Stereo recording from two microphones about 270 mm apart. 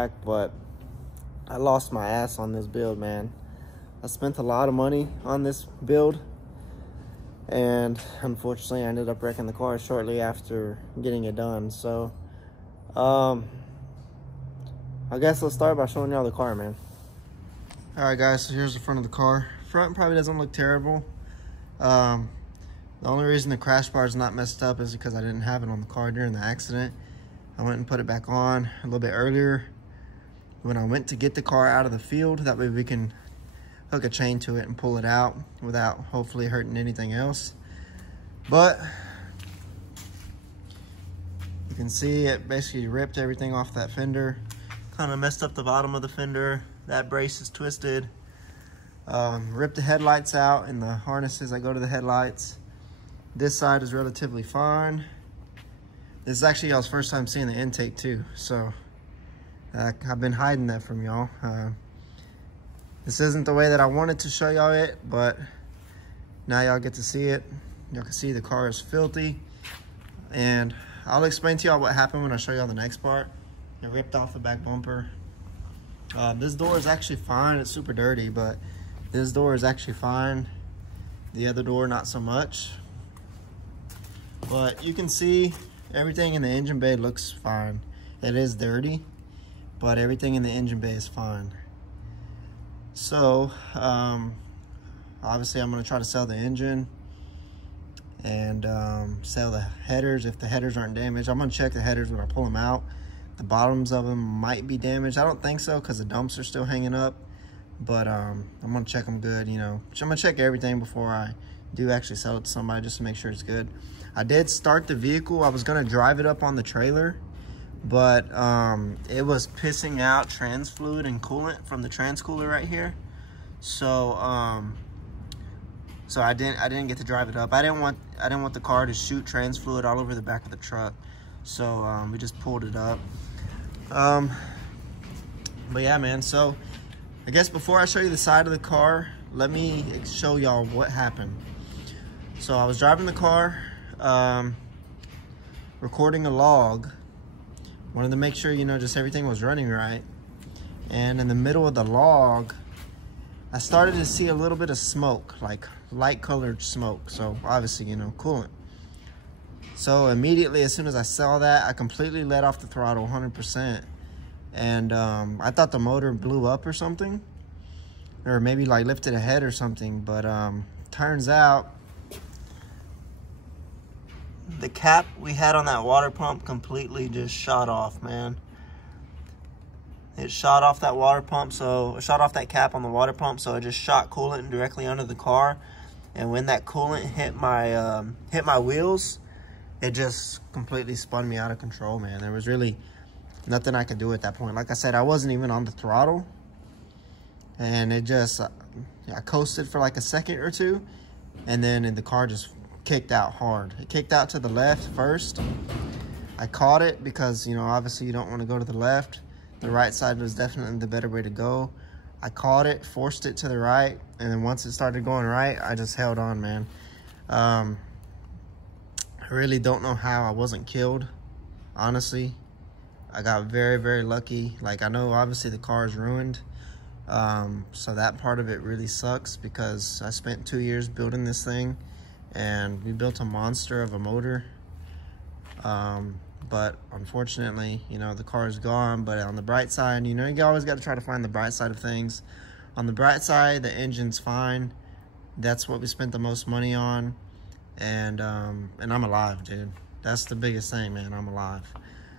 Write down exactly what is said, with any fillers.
But I lost my ass on this build, man. I spent a lot of money on this build, and unfortunately I ended up wrecking the car shortly after getting it done. So um I guess let's start by showing y'all the car, man. All right guys, so here's the front of the car. Front probably doesn't look terrible. Um the only reason the crash bar is not messed up is because I didn't have it on the car during the accident. I went and put it back on a little bit earlier when I went to get the car out of the field. That way we can hook a chain to it and pull it out without hopefully hurting anything else. But you can see it basically ripped everything off that fender, kind of messed up the bottom of the fender. That brace is twisted. Um, ripped the headlights out and the harnesses that go to the headlights. This side is relatively fine. This is actually y'all's first time seeing the intake too, so uh, I've been hiding that from y'all. Uh, this isn't the way that I wanted to show y'all it, but now y'all get to see it. Y'all can see the car is filthy, and I'll explain to y'all what happened when I show y'all the next part. It ripped off the back bumper. Uh, this door is actually fine. It's super dirty, but this door is actually fine. The other door, not so much. But you can see everything in the engine bay looks fine. It is dirty, but everything in the engine bay is fine. So, um, obviously I'm gonna try to sell the engine and um, sell the headers if the headers aren't damaged. I'm gonna check the headers when I pull them out. The bottoms of them might be damaged. I don't think so because the dumps are still hanging up, but um, I'm gonna check them good, you know. I'm gonna check everything before I do actually sell it to somebody just to make sure it's good. I did start the vehicle. I was gonna drive it up on the trailer, but um, it was pissing out trans fluid and coolant from the trans cooler right here. So, um, so I didn't, I didn't get to drive it up. I didn't want, I didn't want the car to shoot trans fluid all over the back of the truck. So um, we just pulled it up. Um, but yeah, man. So I guess before I show you the side of the car, let me show y'all what happened. So I was driving the car, um, recording a log. Wanted to make sure, you know, just everything was running right. And in the middle of the log, I started to see a little bit of smoke, like light colored smoke. So obviously, you know, coolant. So immediately, as soon as I saw that, I completely let off the throttle one hundred percent. And um, I thought the motor blew up or something, or maybe like lifted ahead or something. But um, turns out the cap we had on that water pump completely just shot off, man. It shot off that water pump, so it shot off that cap on the water pump, so it just shot coolant directly under the car. And when that coolant hit my um, hit my wheels, it just completely spun me out of control, man. There was really nothing I could do at that point. Like I said, I wasn't even on the throttle, and it just, uh, I coasted for like a second or two, and then the car just kicked out hard. It kicked out to the left first. I caught it because, you know, obviously you don't want to go to the left. The right side was definitely the better way to go. I caught it, forced it to the right, and then once it started going right, I just held on, man. Um, I really don't know how I wasn't killed, honestly. I got very, very lucky. Like, I know obviously the car is ruined, um, so that part of it really sucks because I spent two years building this thing, and we built a monster of a motor. Um, but unfortunately, you know, the car is gone. But on the bright side, you know, you always got to try to find the bright side of things. On the bright side, the engine's fine. That's what we spent the most money on. And um, and I'm alive, dude. That's the biggest thing, man. I'm alive.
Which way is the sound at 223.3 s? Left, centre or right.
Centre.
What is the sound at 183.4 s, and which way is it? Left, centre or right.
Speech, centre.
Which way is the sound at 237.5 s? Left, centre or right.
Centre.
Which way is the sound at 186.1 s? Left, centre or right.
Centre.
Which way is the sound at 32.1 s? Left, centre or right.
Right.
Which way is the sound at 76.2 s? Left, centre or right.
Right.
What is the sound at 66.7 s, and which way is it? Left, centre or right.
Speech, centre.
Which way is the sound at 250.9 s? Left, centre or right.
Right.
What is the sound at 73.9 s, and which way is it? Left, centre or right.
Speech, right.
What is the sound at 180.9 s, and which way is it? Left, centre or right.
Speech, centre.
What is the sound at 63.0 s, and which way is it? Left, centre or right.
Speech, centre.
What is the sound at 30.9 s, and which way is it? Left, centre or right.
Speech, centre.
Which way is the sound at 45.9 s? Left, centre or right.
Centre.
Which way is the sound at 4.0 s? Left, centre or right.
Centre.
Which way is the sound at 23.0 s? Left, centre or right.
Centre.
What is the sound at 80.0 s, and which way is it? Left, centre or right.
Speech, centre.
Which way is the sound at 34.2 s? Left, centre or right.
Centre.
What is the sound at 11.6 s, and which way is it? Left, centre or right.
A man's voice, centre.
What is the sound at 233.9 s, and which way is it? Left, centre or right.
Speech, right.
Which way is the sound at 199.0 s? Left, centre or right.
Centre.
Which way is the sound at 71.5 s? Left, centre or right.
Centre.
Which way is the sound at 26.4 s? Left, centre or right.
Centre.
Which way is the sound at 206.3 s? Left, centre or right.
Centre.